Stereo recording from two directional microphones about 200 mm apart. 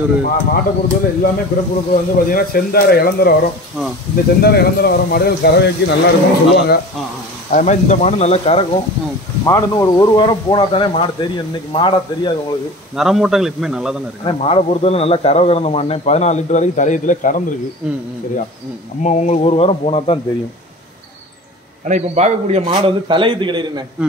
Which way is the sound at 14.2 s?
30° left (ahead or behind).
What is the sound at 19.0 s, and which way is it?
Speech, 35° left (ahead or behind).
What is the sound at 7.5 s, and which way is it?
Speech, 35° left (ahead or behind).